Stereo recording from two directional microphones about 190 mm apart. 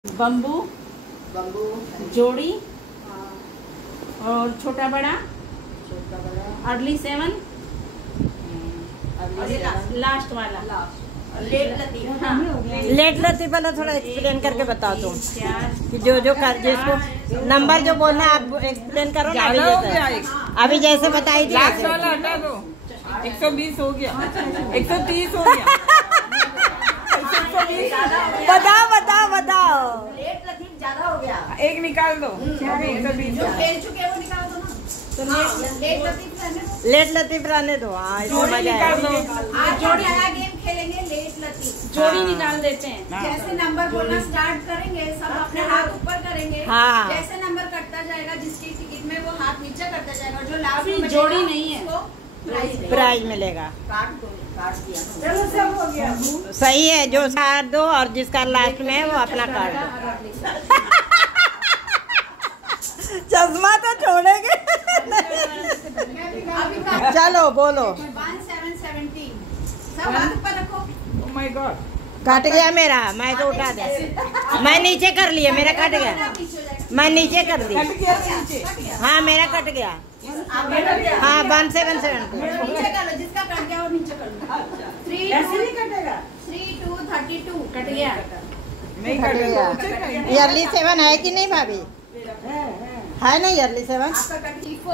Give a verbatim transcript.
Bamboo bamboo जोड़ी और छोटा बड़ा छोटा बड़ा अर्ली सेवन और लास्ट वाला लेट लतीफ। हाँ लेट लतीफ वाला थोड़ा एक्सप्लेन करके बताओ तुम कि जो जो कर जिसको नंबर जो बोलना है आप एक्सप्लेन करो ना। अभी जैसे अभी जैसे बताई थी लास्ट वाला हटा दो। एक सौ बीस हो गया, एक सौ तीस हो गया। बताओ बताओ बताओ लेट लतीफ ज्यादा हो गया। एक निकाल दो, एक सौ बीस जो खेल चुके हैं वो निकाल दो ना। तो लेट लतीफ रहने दो, लेट लतीफ रहने दो। हाँ जोड़ी निकाल दो। आज जोड़ी वाला गेम खेलेंगे, लेट लतीफ जोड़ी निकाल देते हैं। जैसे नंबर बोलना स्टार्ट करेंगे सब अपने हाथ ऊपर करेंगे। हाँ जैसे नंबर कटता जाएगा जिसकी टिकट में वो हाथ नीचे करता जाएगा। जो लास्ट में जोड़ी नहीं है प्राइज मिलेगा। काट दो, काट दिया। चलो सब हो गया, सही है। जो काट दो और जिसका लास्ट में है वो अपना काट दो। चश्मा तो छोड़ेंगे। चलो बोलो। वन सेवन सेवनटीन सब हाथ ऊपर रखो। ओह माय गॉड कट गया मेरा। मैं तो उठा दे, मैं नीचे कर लिया, मेरा कट गया। मैं नीचे कर दी। हाँ मेरा कट गया। हाँ वन सेवन सेवन नीचे कर लो, जिसका कट गया वो नीचे कर लो। थ्री कटेगा, three to thirty two cut गया। नहीं कटेगा। ईयरली सेवन है कि नहीं भाभी? है ना ईयरली सेवन।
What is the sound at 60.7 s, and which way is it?
Snicker, 10° right (ahead or behind).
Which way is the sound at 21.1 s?
15° right (ahead or behind).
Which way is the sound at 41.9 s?
10° right (ahead or behind).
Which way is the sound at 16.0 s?
10° right (ahead or behind).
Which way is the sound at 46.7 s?
10° right (ahead or behind).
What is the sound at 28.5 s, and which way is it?
A woman's voice, 10° right (ahead or behind).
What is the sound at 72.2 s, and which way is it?
A woman's voice, 20° right (ahead or behind).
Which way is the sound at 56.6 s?
5° right (ahead or behind).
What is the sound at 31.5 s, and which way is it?
A woman's voice, 10° left (ahead or behind).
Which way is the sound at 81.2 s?
15° right (ahead or behind).